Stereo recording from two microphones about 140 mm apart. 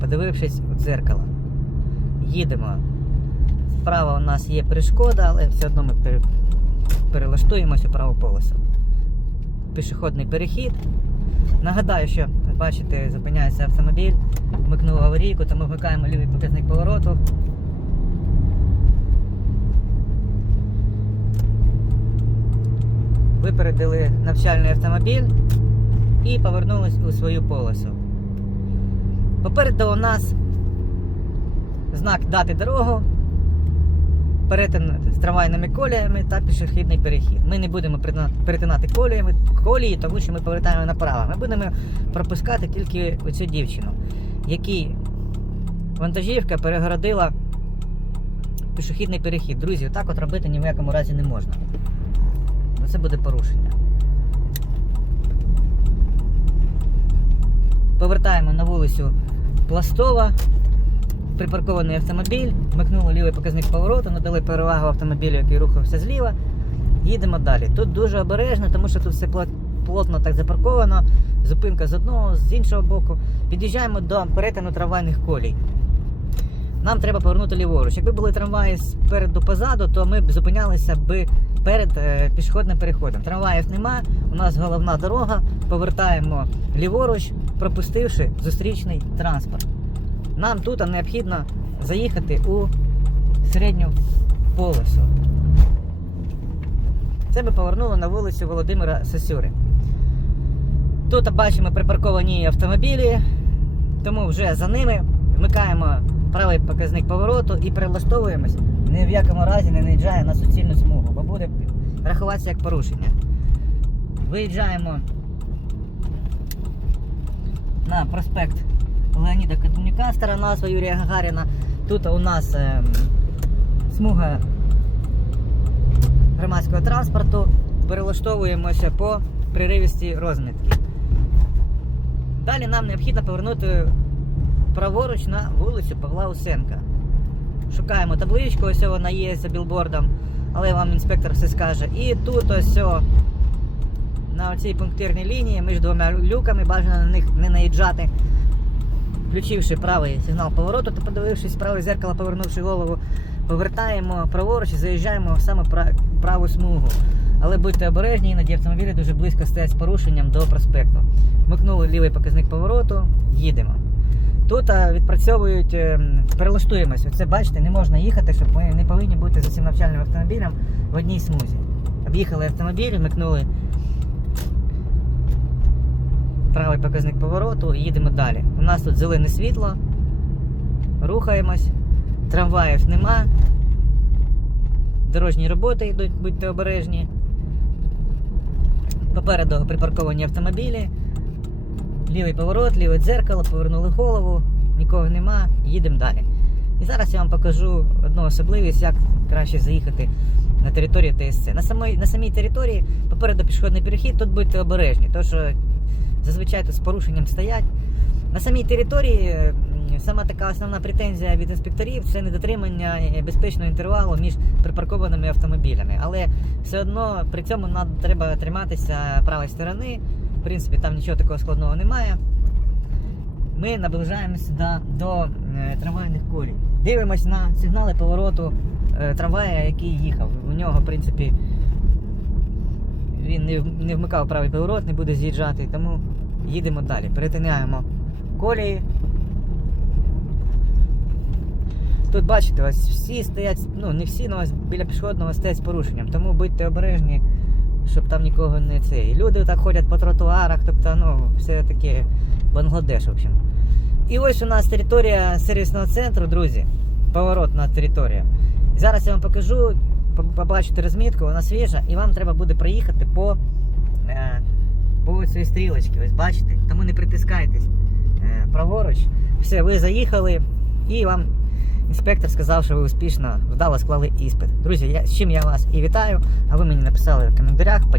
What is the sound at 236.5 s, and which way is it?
Speech, 35° right (ahead or behind).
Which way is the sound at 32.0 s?
35° right (ahead or behind).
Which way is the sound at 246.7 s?
55° right (ahead or behind).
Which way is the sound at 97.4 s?
30° right (ahead or behind).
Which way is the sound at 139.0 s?
40° right (ahead or behind).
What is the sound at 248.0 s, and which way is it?
Speech, 40° right (ahead or behind).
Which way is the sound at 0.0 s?
35° right (ahead or behind).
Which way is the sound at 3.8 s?
35° right (ahead or behind).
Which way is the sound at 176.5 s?
40° right (ahead or behind).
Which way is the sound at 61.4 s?
40° right (ahead or behind).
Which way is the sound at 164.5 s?
40° right (ahead or behind).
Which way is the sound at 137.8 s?
40° right (ahead or behind).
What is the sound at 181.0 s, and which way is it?
Speech, 40° right (ahead or behind).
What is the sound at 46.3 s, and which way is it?
Speech, 40° right (ahead or behind).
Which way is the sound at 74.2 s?
15° right (ahead or behind).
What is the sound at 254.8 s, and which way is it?
Speech, 40° right (ahead or behind).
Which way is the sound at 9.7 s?
35° right (ahead or behind).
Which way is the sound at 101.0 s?
35° right (ahead or behind).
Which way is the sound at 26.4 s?
35° right (ahead or behind).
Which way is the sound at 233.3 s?
45° right (ahead or behind).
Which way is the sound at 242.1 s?
35° right (ahead or behind).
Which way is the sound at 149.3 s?
40° right (ahead or behind).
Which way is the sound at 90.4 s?
35° right (ahead or behind).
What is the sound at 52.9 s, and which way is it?
Speech, 35° right (ahead or behind).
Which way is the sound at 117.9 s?
55° right (ahead or behind).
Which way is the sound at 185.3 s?
40° right (ahead or behind).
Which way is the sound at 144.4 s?
35° right (ahead or behind).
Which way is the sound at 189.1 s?
40° right (ahead or behind).